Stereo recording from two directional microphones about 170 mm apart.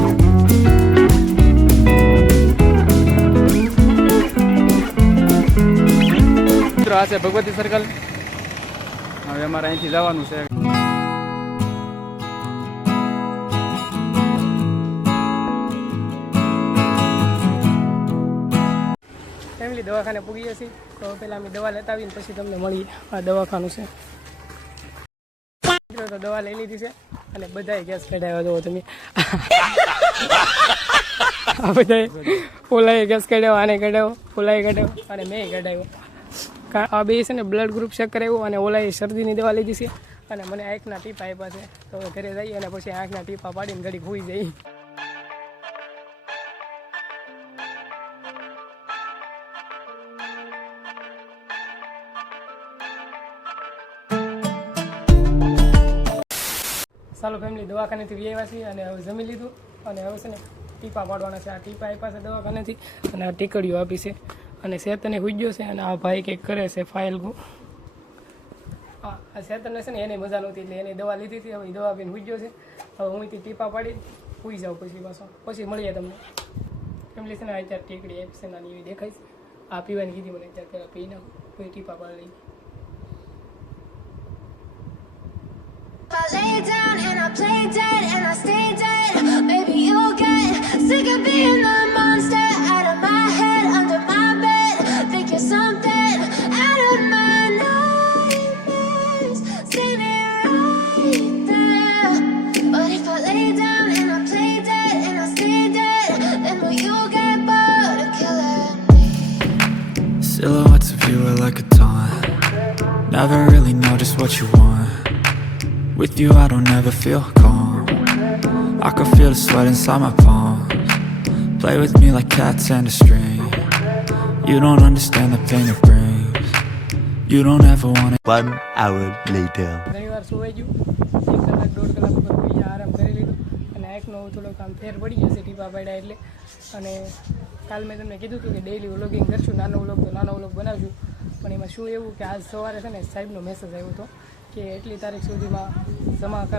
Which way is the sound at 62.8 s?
20° right (ahead or behind).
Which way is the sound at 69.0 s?
Centre (ahead or behind).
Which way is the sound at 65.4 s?
25° right (ahead or behind).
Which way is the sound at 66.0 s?
5° left (ahead or behind).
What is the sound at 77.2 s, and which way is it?
A woman's voice, centre (ahead or behind).